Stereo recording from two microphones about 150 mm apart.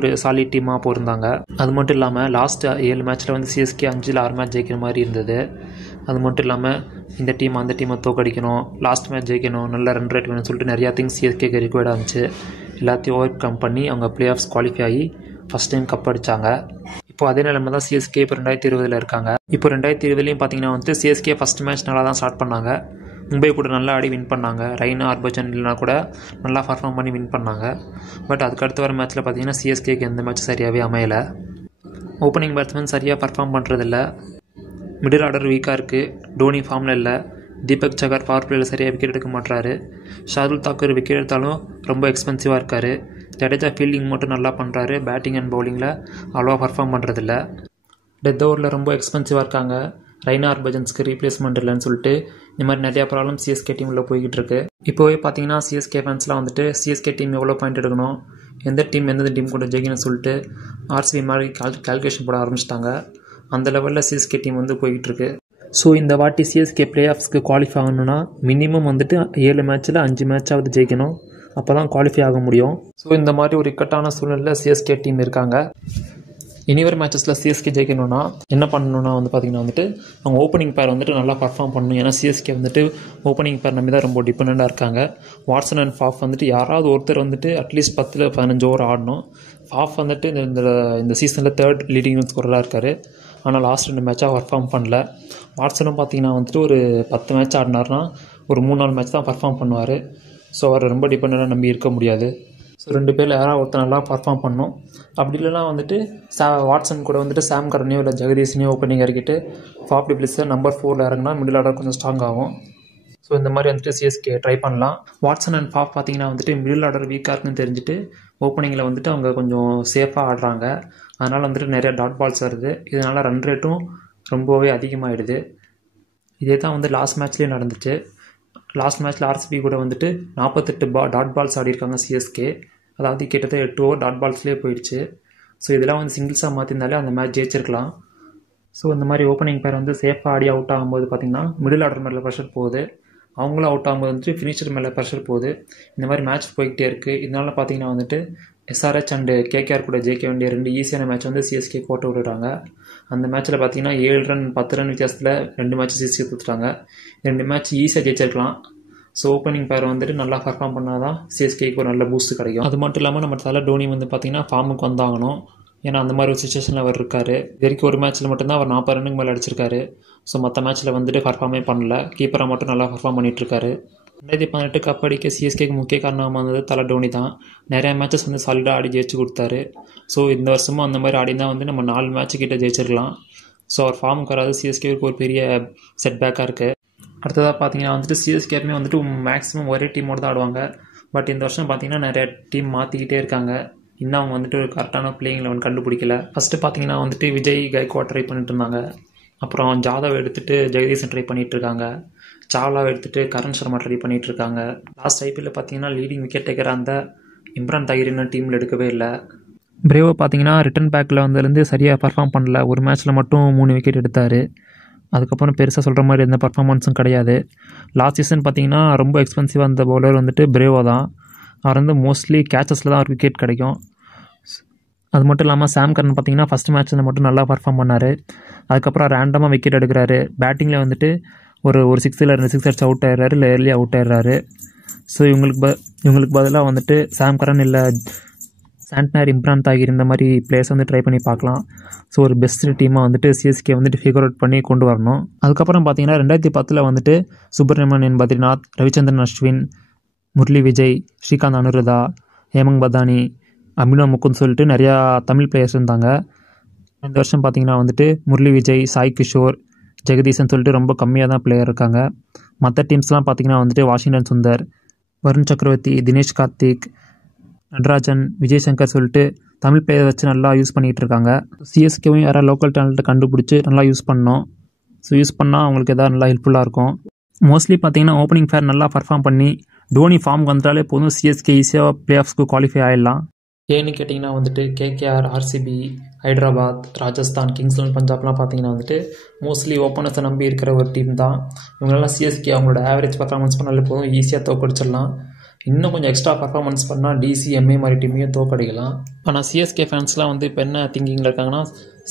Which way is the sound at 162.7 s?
45° right (ahead or behind).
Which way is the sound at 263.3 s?
20° right (ahead or behind).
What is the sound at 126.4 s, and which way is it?
Speech, 35° right (ahead or behind).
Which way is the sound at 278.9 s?
20° right (ahead or behind).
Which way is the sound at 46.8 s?
20° right (ahead or behind).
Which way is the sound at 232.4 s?
20° right (ahead or behind).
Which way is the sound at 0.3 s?
5° right (ahead or behind).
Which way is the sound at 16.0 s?
15° right (ahead or behind).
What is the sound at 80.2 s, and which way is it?
Speech, 55° right (ahead or behind).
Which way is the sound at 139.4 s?
35° right (ahead or behind).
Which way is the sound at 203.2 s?
30° right (ahead or behind).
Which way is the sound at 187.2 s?
40° right (ahead or behind).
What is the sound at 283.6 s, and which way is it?
Speech, 45° right (ahead or behind).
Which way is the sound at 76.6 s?
35° right (ahead or behind).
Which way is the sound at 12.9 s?
10° right (ahead or behind).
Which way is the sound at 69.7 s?
20° right (ahead or behind).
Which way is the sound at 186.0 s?
50° right (ahead or behind).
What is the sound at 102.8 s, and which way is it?
Speech, 35° right (ahead or behind).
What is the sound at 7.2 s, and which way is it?
Speech, 5° right (ahead or behind).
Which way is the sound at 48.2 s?
35° right (ahead or behind).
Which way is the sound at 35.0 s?
15° right (ahead or behind).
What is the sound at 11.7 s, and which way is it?
Speech, 20° right (ahead or behind).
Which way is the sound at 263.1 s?
40° right (ahead or behind).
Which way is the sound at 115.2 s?
40° right (ahead or behind).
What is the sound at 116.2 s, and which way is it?
Speech, 40° right (ahead or behind).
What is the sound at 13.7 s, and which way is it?
Speech, 5° right (ahead or behind).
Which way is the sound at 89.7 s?
45° right (ahead or behind).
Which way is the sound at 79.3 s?
30° right (ahead or behind).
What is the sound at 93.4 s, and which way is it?
Speech, 50° right (ahead or behind).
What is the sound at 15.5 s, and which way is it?
Speech, 25° right (ahead or behind).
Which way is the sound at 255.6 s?
20° right (ahead or behind).